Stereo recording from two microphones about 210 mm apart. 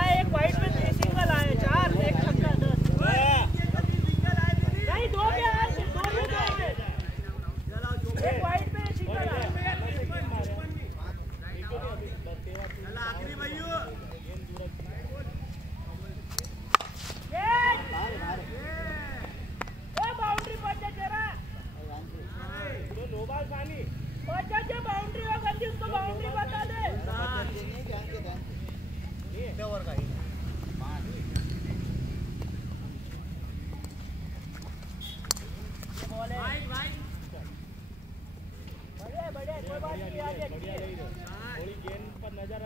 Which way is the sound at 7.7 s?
10° left (ahead or behind).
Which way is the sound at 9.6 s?
15° left (ahead or behind).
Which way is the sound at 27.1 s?
15° left (ahead or behind).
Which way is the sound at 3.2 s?
35° left (ahead or behind).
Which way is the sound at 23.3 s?
35° left (ahead or behind).